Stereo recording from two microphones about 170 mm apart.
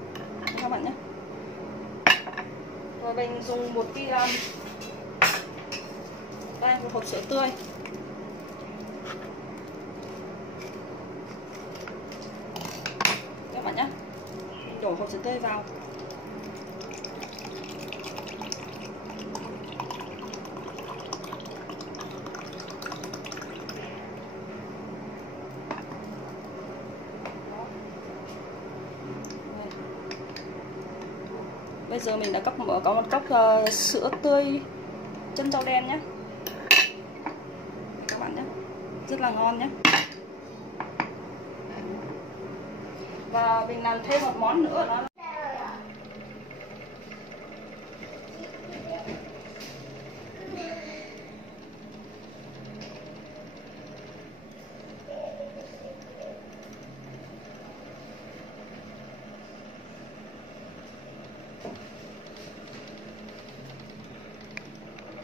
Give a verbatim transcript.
các bạn nhé. Và mình dùng một ki lô gam. Đây, một hộp sữa tươi. Các bạn nhé. Mình đổ hộp sữa tươi vào. Bây giờ mình đã cốc có một cốc uh, sữa tươi chân trâu đen nhé. Các bạn nhé, rất là ngon nhé. Và mình làm thêm một món nữa đó.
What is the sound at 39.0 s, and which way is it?
Speech, 45° left (ahead or behind).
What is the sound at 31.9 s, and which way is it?
Speech, 35° left (ahead or behind).